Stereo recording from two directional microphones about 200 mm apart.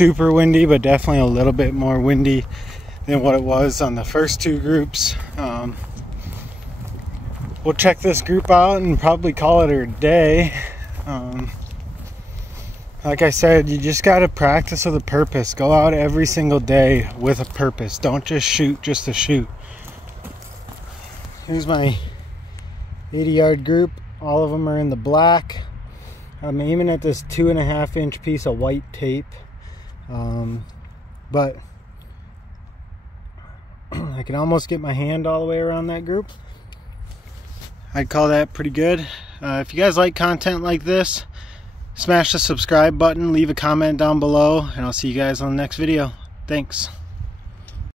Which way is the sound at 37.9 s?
Centre (ahead or behind).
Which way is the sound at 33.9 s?
20° left (ahead or behind).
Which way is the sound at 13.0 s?
15° right (ahead or behind).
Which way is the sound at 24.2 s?
15° left (ahead or behind).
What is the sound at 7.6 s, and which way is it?
Speech, 10° right (ahead or behind).